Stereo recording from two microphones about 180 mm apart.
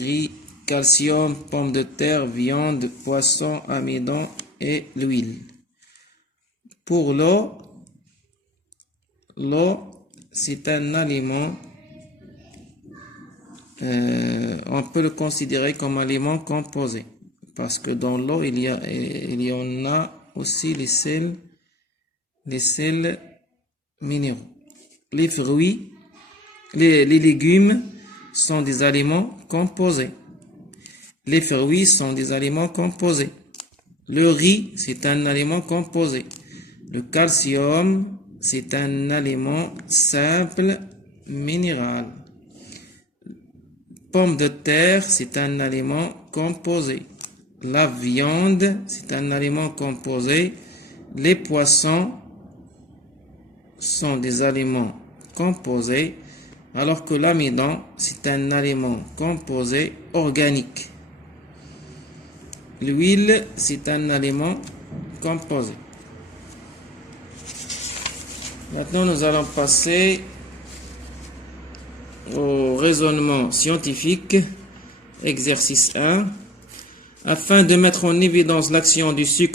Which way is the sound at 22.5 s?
70° left (ahead or behind).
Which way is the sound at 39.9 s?
65° left (ahead or behind).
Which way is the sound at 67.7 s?
35° left (ahead or behind).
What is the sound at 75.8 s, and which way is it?
A man's voice, 45° left (ahead or behind).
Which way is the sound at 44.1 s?
65° left (ahead or behind).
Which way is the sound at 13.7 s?
65° left (ahead or behind).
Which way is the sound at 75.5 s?
55° left (ahead or behind).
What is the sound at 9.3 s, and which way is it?
Speech, 65° left (ahead or behind).